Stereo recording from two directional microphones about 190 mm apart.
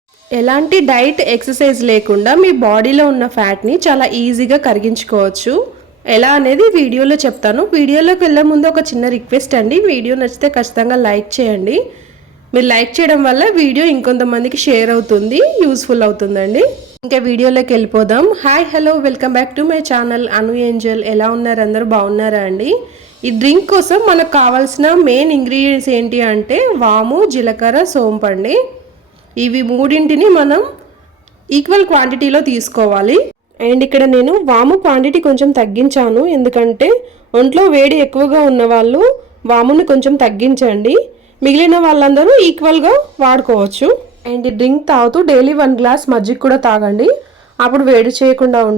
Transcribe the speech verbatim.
ఎలాంటి diet exercise లేకుండా మీ బాడీలో ఉన్న ఫ్యాట్ని చాలా ఈజీగా కరిగించుకోవచ్చు. ఎలా అనేది వీడియోలో చెప్తాను. వీడియోలోకి వెళ్ళే ముందు ఒక చిన్న రిక్వెస్ట్ అండి, వీడియో నచ్చితే ఖచ్చితంగా లైక్ చేయండి. మీరు లైక్ చేయడం వల్ల వీడియో ఇంకొంతమందికి షేర్ అవుతుంది, యూస్ఫుల్ అవుతుందండి. ఇంకా వీడియోలోకి వెళ్ళిపోదాం. Hi hello welcome back to my channel Anu Angel. ఎలా ఉన్నారు అందరూ, బాగున్నారా అండి? ఈ డ్రింక్ కోసం మనకు కావాల్సిన మెయిన్ ఇంగ్రీడియంట్స్ ఏంటి అంటే వాము, జీలకర్ర, సోంపు అండి. ఇవి మూడింటిని మనం ఈక్వల్ క్వాంటిటీలో తీసుకోవాలి. అండ్ ఇక్కడ నేను వాము క్వాంటిటీ కొంచెం తగ్గించాను, ఎందుకంటే ఒంట్లో వేడి ఎక్కువగా ఉన్న వాళ్ళు వాముని కొంచెం తగ్గించండి, మిగిలిన వాళ్ళందరూ ఈక్వల్గా వాడుకోవచ్చు. అండ్ ఈ డ్రింక్ తాగుతూ డైలీ వన్ గ్లాస్ మజ్జిగ కూడా తాగండి, అప్పుడు వేడి చేయకుండా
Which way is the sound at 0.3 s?
40° right (ahead or behind).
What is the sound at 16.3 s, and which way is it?
A woman's voice, 35° right (ahead or behind).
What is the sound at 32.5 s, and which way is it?
A woman's voice, 40° right (ahead or behind).